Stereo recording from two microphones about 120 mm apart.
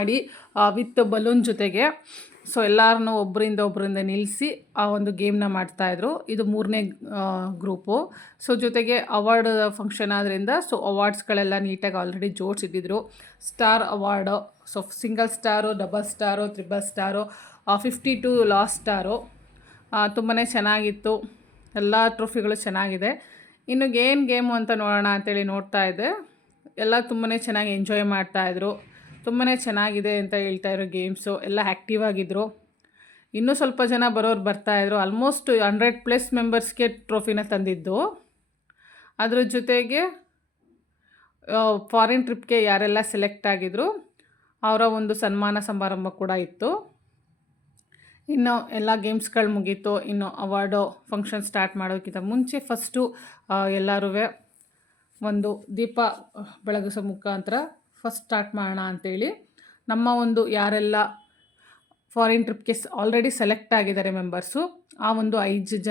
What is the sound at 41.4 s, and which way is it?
Speech, 20° left (ahead or behind).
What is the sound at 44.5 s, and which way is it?
Speech, 20° left (ahead or behind).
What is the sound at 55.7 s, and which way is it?
Speech, 30° left (ahead or behind).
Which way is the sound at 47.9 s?
20° left (ahead or behind).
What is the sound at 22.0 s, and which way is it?
Speech, 20° left (ahead or behind).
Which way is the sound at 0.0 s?
25° left (ahead or behind).